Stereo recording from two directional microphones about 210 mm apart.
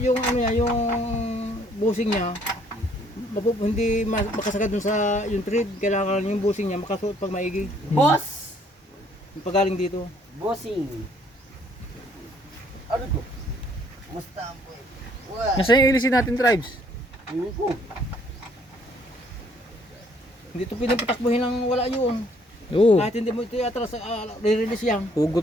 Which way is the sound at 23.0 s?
30° left (ahead or behind).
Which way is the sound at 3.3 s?
35° left (ahead or behind).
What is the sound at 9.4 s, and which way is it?
A man's voice, 30° left (ahead or behind).